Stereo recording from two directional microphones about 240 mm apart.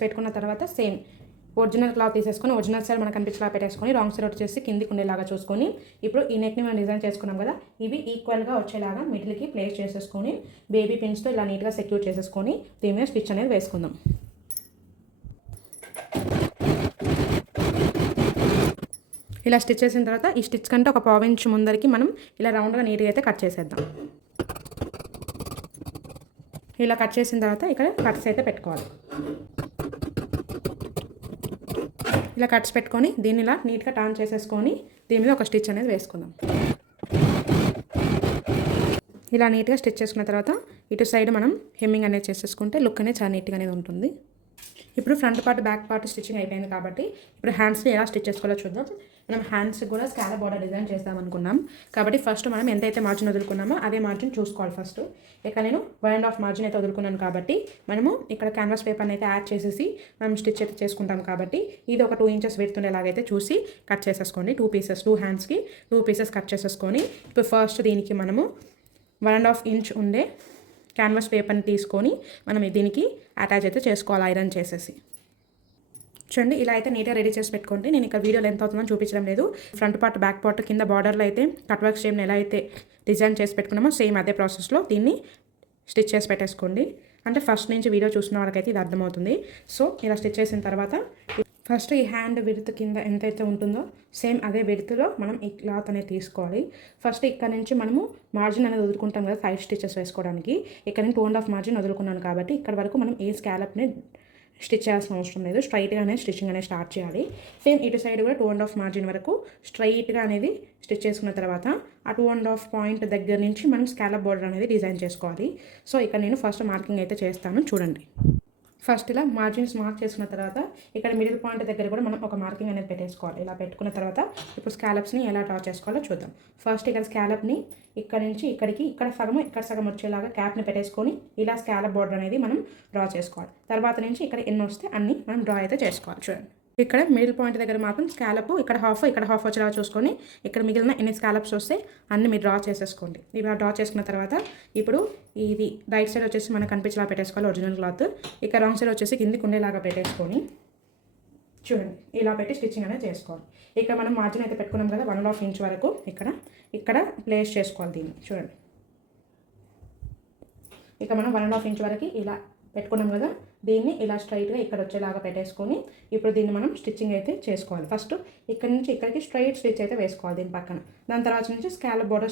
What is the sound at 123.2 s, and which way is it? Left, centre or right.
Speech, right.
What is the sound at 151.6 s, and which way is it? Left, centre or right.
Speech, right.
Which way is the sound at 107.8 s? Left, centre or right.
Right.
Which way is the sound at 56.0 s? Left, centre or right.
Right.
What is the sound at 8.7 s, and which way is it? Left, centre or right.
A woman's voice, right.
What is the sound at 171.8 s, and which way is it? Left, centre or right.
Speech, right.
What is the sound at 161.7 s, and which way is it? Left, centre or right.
Speech, right.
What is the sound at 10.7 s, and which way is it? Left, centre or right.
Speech, right.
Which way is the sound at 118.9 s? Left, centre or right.
Right.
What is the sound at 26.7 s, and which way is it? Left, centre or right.
Speech, right.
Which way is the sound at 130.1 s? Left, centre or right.
Right.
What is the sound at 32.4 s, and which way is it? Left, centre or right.
Speech, right.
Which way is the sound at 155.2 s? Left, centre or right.
Right.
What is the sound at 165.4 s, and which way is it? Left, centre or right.
Speech, right.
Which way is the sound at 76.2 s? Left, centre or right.
Right.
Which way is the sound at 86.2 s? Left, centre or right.
Right.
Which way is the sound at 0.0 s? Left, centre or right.
Right.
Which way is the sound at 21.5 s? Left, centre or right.
Right.